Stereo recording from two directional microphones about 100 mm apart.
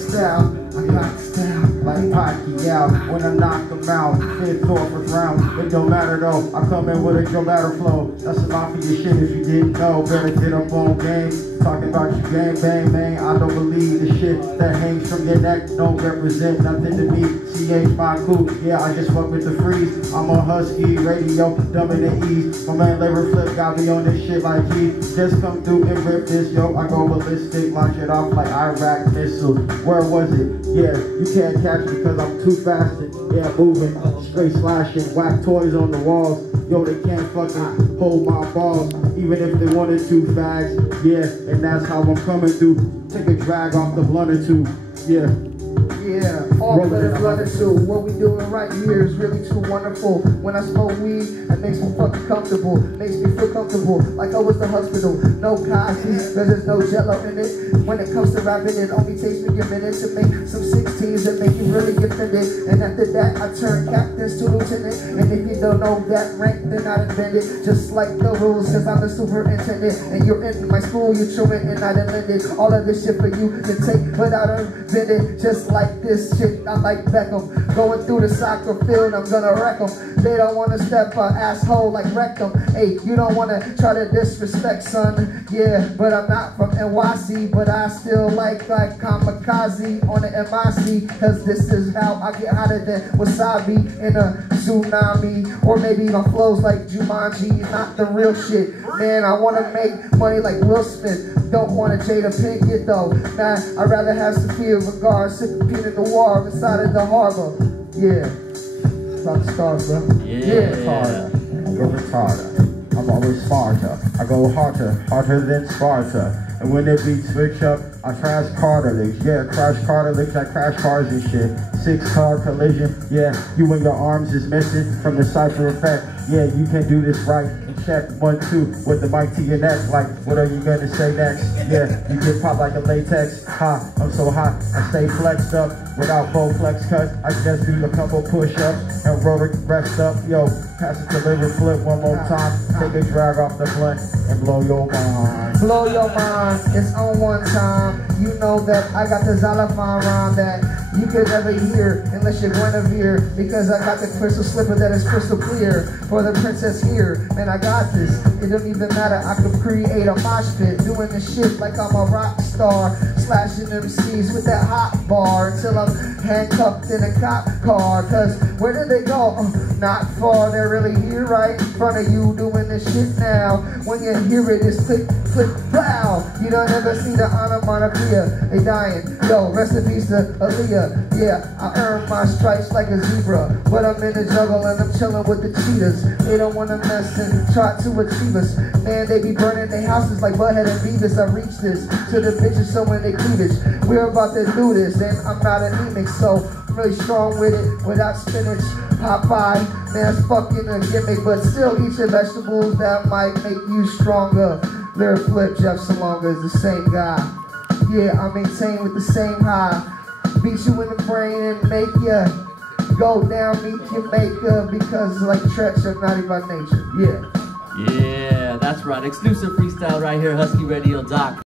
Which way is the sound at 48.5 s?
20° right (ahead or behind).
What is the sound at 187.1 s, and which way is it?
Music, 15° right (ahead or behind).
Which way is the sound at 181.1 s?
30° right (ahead or behind).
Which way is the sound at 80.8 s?
25° right (ahead or behind).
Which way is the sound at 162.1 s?
20° right (ahead or behind).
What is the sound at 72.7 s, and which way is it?
Music, 30° right (ahead or behind).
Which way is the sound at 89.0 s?
20° right (ahead or behind).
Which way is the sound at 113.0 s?
20° right (ahead or behind).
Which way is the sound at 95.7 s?
20° right (ahead or behind).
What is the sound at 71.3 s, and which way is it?
Speech, 30° right (ahead or behind).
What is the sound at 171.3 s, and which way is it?
Music, 20° right (ahead or behind).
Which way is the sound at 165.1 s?
15° right (ahead or behind).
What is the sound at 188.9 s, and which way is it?
Speech, 20° right (ahead or behind).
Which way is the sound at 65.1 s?
30° right (ahead or behind).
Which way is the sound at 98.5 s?
30° right (ahead or behind).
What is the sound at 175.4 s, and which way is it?
Music, 20° right (ahead or behind).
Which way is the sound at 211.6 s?
15° right (ahead or behind).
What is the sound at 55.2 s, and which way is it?
Speech, 30° right (ahead or behind).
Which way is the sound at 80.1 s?
15° right (ahead or behind).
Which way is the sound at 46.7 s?
15° right (ahead or behind).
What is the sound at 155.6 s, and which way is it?
Music, 20° right (ahead or behind).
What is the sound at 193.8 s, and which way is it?
Speech, 20° right (ahead or behind).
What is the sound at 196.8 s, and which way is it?
Speech, 20° right (ahead or behind).